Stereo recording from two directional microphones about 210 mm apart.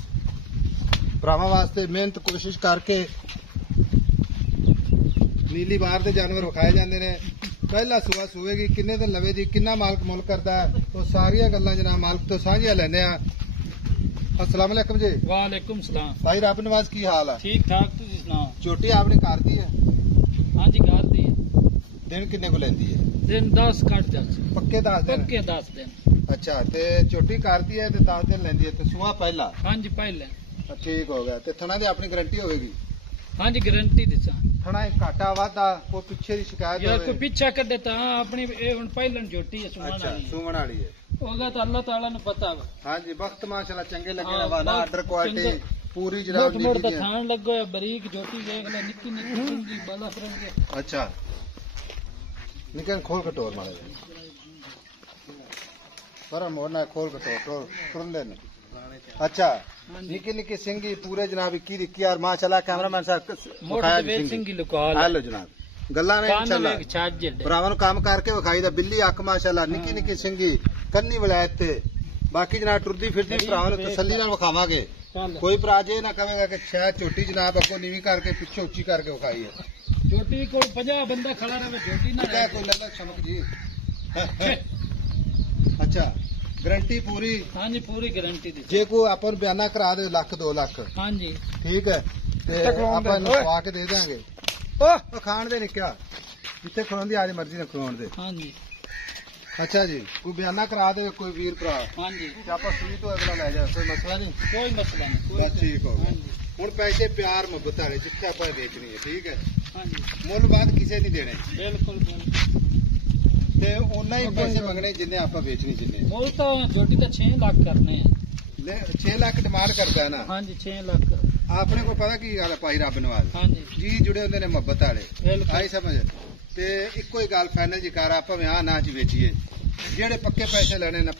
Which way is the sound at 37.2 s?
45° left (ahead or behind).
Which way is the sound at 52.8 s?
20° left (ahead or behind).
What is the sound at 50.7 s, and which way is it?
Speech, centre (ahead or behind).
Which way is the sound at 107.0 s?
45° left (ahead or behind).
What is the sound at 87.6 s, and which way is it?
Speech, 45° left (ahead or behind).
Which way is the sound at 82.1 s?
35° left (ahead or behind).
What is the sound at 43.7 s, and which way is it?
A man's voice, 10° left (ahead or behind).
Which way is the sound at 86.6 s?
45° left (ahead or behind).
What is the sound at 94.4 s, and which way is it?
Speech, 5° left (ahead or behind).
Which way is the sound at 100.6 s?
35° left (ahead or behind).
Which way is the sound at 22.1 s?
35° left (ahead or behind).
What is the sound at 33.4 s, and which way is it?
A man's voice, 50° left (ahead or behind).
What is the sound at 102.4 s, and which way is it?
Speech, 15° left (ahead or behind).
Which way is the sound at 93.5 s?
20° left (ahead or behind).